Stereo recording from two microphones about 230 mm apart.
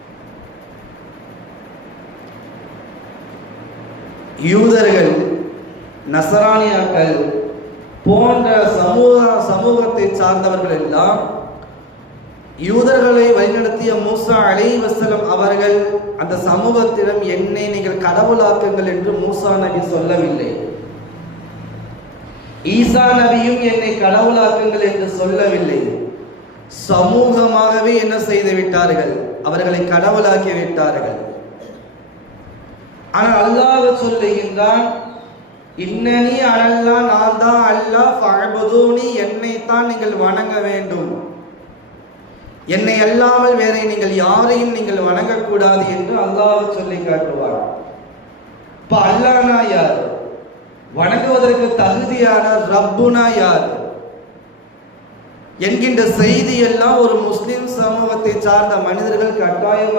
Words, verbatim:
யூதர்கள், நசரானியாக்கள் போன்ற சமூக சமூகத்தை சார்ந்தவர்கள் எல்லாம் யூதர்களை வழிநடத்திய மூசா அலைஹி வஸல்லம் அவர்கள் அந்த சமூகத்திடம் என்னை நீங்கள் கடவுளாக்குங்கள் என்று மூசா நபி சொல்லவில்லை. ஈசா நபியும் என்னை கடவுளாக்குங்கள் என்று சொல்லவில்லை. சமூகமாகவே என்ன செய்து விட்டார்கள்? அவர்களை கடவுளாக்கி விட்டார்கள். ஆனால் அல்லாஹ் சொல்லுகின்றான், இன்னனி அலல்லா, நான் தான் அல்லாஹ், ஃபஅபுதூனி, என்னைத்தான் நீங்கள் வணங்க வேண்டும், என்னை அல்லாமல் வேற நீங்கள் யாரையும் நீங்கள் வணங்கக்கூடாது என்று அல்லாஹ் சொல்லி காட்டுவார். இப்ப அல்லாஹ்னா யார்? வணங்குவதற்கு தகுதியான ரப்புனா யார் என்கின்ற செய்தி எல்லாம் ஒரு முஸ்லிம் சமூகத்தை சார்ந்த மனிதர்கள் கட்டாயம்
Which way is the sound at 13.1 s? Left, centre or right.
Left.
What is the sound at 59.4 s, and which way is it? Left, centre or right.
A man's voice, left.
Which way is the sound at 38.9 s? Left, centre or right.
Left.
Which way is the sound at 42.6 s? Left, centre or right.
Left.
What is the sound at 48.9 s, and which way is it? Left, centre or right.
A man's voice, left.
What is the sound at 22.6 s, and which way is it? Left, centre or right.
A man's voice, left.